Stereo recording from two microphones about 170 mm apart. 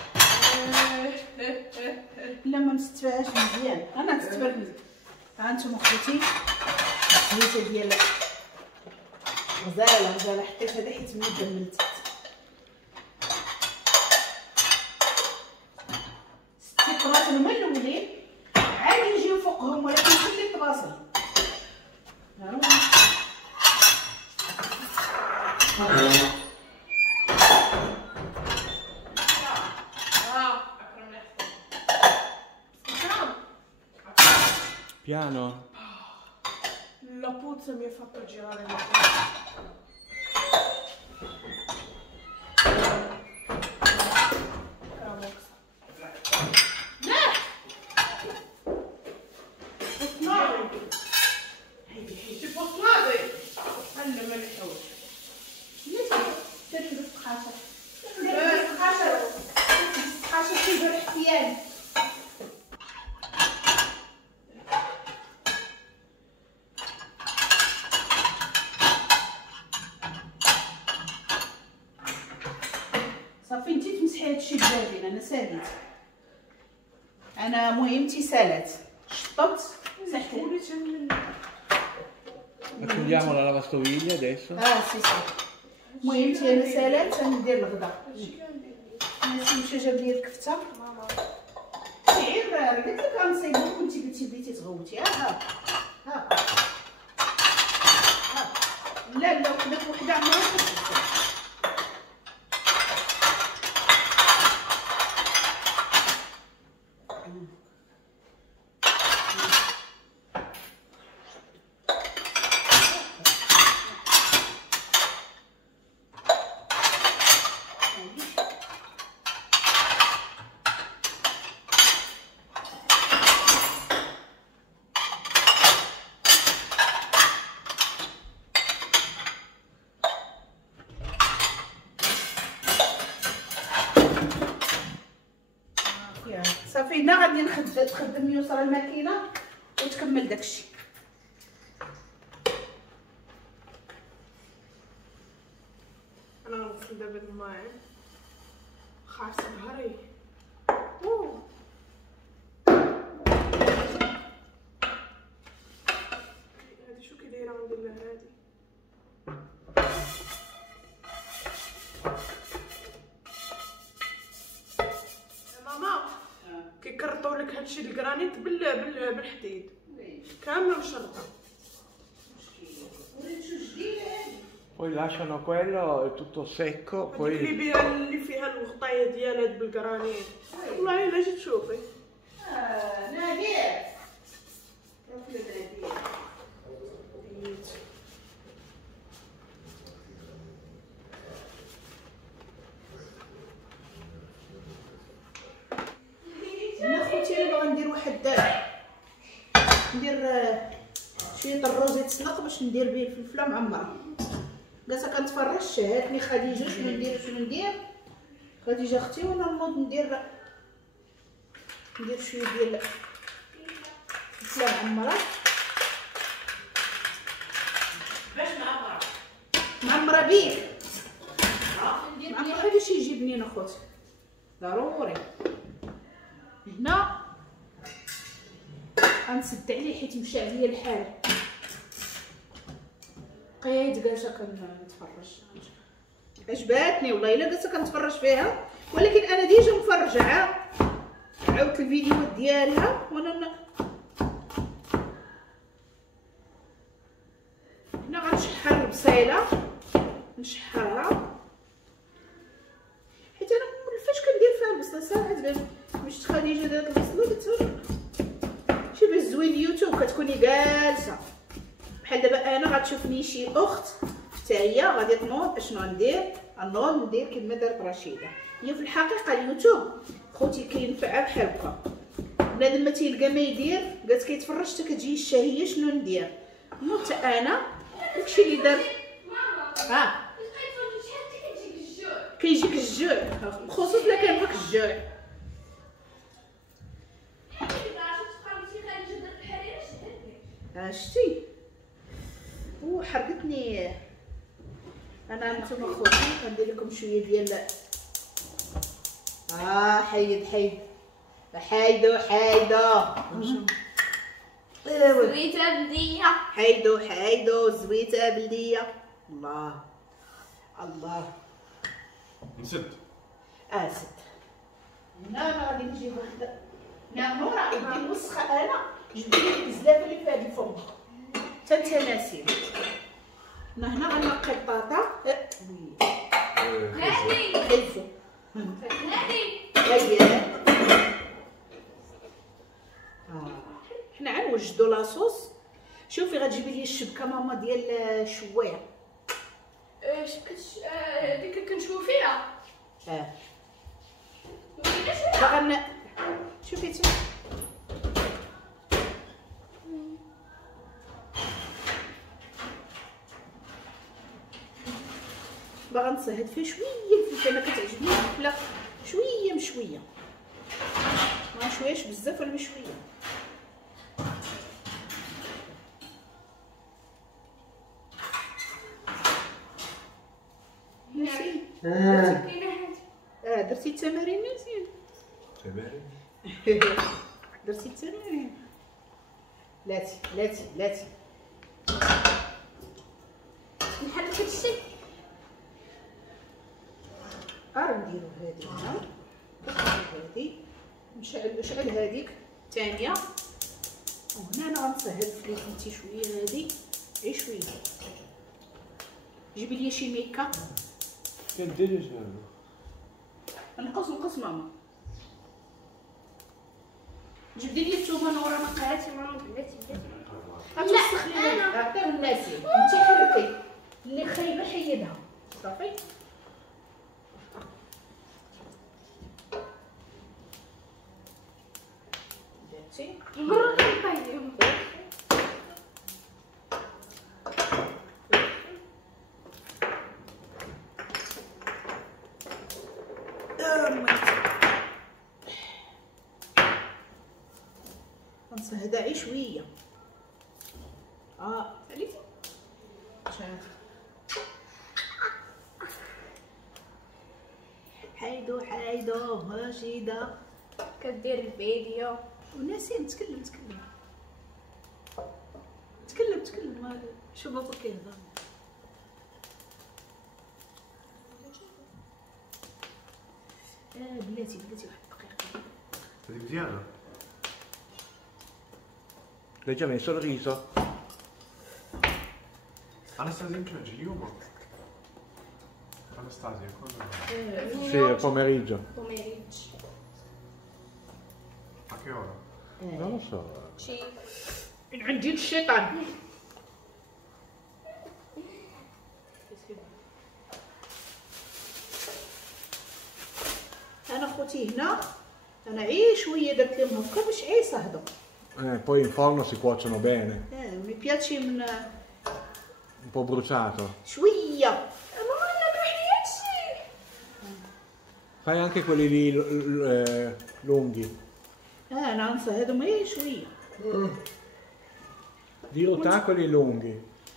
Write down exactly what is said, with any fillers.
لا ما مستفاهاش مزيان، انا نستفاد مزيان. ها انتم اخوتي الزيته ديال غزاله غزاله حطيت هذا حيت ملي كملت ست البلاصه هما الاولين عاد نجيو فوقهم، ولكن ست البلاصه ها هو piano. La puzza mi ha fatto girare la testa. صافي انتي تمسحي هادشي بجافين، انا ساليت، انا مهم تيسالات شطبت مسحت. Accendiamo la lavastoviglie adesso. Ah sì sì. المهم تي انا سالات غندير الغدا. ماشي مشى جاب لي الكفته. ماما. غير قلت لك غنصيبو كنتي قلتي بديتي تغوتي ها ها. ها. لا لا وحدك وحده عمرها كتبقى. صافي هنا غادي نخدم تخدم يسرى الماكينه وتكمل داكشي. انا غنغسل دابا الماء خاص ظهري. هادي شو كي دايره غندير لها هادي. كيكرطوا لك هادشي الكرانيت بال بال بالحديد كامل مشرطه. Poi lasciano quello è tutto secco, poi اللي بيها اللي فيها الغطايه ديالها بالكرانيت. والله الا جيت تشوفي. اه ناديه شوفي ناديه ندير واحد ندير شويه الروز يتسلق باش ندير به الفلفله معمره. بلاصه كنتفرج شهاتني خديجه شنو ندير شنو ندير خديجه اختي، وانا نوض ندير ندير شويه ديال الفلفله معمره باش معمره معمره بيه معمره باش يجي بنين اخوتي ضروري. هنا غنسد عليه حيت مشى عليا الحال، بقيت جالسه كنتفرج عجباتني والله الا جالسه كنتفرج فيها، ولكن انا ديجا مفرجه عاودت الفيديوهات ديالها وانا هنا غنشحر البصيله نشحرها حيت انا فاش كندير فيها البصله صراحه مشت خديجه دارت البصله قلت شي باش زوين اليوتيوب كتكوني جالسه بحال دابا انا غتشوفني شي اخت حتى هي غادي تنوض اشنو ندير، نوض ندير كما دارت رشيده. هي في الحقيقه اليوتيوب خوتي كينفع بحال هكا، بنادم ما تيلقى ما يدير قالت كيتفرج حتى كتجي الشهيه شنو ندير. نوض انا داكشي اللي دار ها كيجيك الجوع، بخصوص الا كان بك الجوع. ها شتي او حرقتني. انا نتوما خوتي غندير لكم شويه ديال اه حيد حيد حيدو حيدو زويته بلديه، حيدو حيدو زويته بلديه. الله الله نسد اه سد. لا انا غادي نجيب وحده لا نورا يدي وسخه. انا جبت لك الزلافه اللي في هذا الفم حتى انت ناسي. انا هنا غنقي البطاطا. نادي خلفو نادي هيا حنا غنوجدو لاصوص. شوفي غتجيبي لي الشبكه ماما ديال الشوايه. شبكه ديك كنشوفو فيها اه باغا شوفي تا باغا نصهد فيها شويه الفلفله. ما كتعجبنيش الفلفله شويه مشويه، ما شويهش بزاف ولا مشويه. مزيان اه اه درتي التمارين مزيان. تمارين درتي التمارين. لاتي لاتي لاتي نحل لك هادشي. اه نديرو هادي هنا هادي نشعل شعل هذيك الثانيه. وهنا انا غنصهد فليتي شويه هادي غير شويه. جيبي لي شي ميكا كنديري جنابو نقص نقص ماما. جبدي لي الثومه نورا نقيتي ماما بلاتي بلاتي. لا انا عطيها للناسي انت حركي اللي خايبه حيدها صافي. درتي مرة طيب غنصهدها غير شويه. اه عليتي شاف حيدو حيدو رشيده كدير الفيديو وناسي نتكلم تكلم تكلم تكلم شو بابا كيهضر. اه بلاتي بلاتي واحد الدقيقه هذيك مزيانه. لا جميع رغيصه. انا استاذن تجي اليوم. Anastasia, cosa? Sì, pomeriggio. Pomeriggio. A che ora? Eh. Non lo so. Sì. عندي الشيطان. انا خوتي هنا انا عي شويه درت لهم هكا باش عي يصهدوا. Eh, poi in forno si cuociono bene. Eh, mi piace un un po' bruciato. شويه. Ma non riesci. Fai anche quelli lì eh, lunghi. Eh, انا نصهدهم عي شويه. Di rotta quelli lunghi.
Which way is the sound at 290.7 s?
5° left (ahead or behind).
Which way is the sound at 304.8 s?
15° left (ahead or behind).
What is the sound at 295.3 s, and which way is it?
A woman's voice, 10° left (ahead or behind).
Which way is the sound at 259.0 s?
10° right (ahead or behind).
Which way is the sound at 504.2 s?
Centre (ahead or behind).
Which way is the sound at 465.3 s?
10° left (ahead or behind).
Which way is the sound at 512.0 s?
10° left (ahead or behind).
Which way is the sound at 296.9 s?
25° left (ahead or behind).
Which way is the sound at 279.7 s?
10° left (ahead or behind).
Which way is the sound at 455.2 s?
25° left (ahead or behind).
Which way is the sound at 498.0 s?
15° left (ahead or behind).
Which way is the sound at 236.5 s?
Centre (ahead or behind).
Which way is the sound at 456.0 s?
5° left (ahead or behind).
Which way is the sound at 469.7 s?
15° left (ahead or behind).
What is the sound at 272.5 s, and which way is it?
A woman's voice, 5° right (ahead or behind).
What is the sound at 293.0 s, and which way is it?
A woman's voice, 5° left (ahead or behind).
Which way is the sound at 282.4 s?
5° right (ahead or behind).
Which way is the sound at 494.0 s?
5° left (ahead or behind).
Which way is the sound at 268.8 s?
10° right (ahead or behind).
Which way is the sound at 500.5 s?
5° left (ahead or behind).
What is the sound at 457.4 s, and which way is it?
A woman's voice, 5° left (ahead or behind).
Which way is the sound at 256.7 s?
10° right (ahead or behind).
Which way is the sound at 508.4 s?
35° left (ahead or behind).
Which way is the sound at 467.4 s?
10° left (ahead or behind).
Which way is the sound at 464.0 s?
10° left (ahead or behind).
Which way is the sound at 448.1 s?
10° left (ahead or behind).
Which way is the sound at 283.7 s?
Centre (ahead or behind).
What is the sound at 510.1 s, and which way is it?
Speech, 20° left (ahead or behind).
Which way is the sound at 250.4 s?
10° right (ahead or behind).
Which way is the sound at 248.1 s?
5° right (ahead or behind).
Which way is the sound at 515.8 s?
90° left.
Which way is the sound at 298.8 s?
5° left (ahead or behind).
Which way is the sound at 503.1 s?
25° left (ahead or behind).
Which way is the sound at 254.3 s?
10° right (ahead or behind).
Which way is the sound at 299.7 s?
15° left (ahead or behind).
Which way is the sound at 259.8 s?
5° right (ahead or behind).